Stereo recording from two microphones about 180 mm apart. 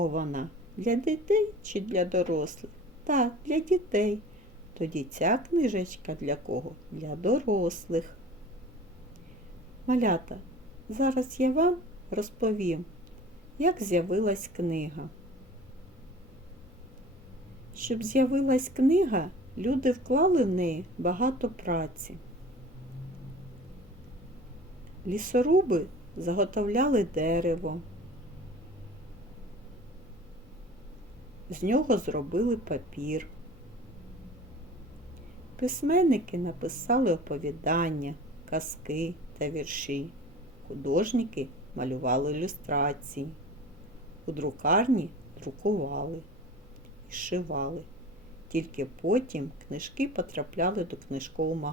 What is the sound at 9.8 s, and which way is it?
Speech, 50° right (ahead or behind).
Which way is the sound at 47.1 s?
50° right (ahead or behind).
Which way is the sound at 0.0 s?
50° right (ahead or behind).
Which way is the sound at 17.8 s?
50° right (ahead or behind).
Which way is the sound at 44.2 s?
50° right (ahead or behind).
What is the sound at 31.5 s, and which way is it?
Speech, 50° right (ahead or behind).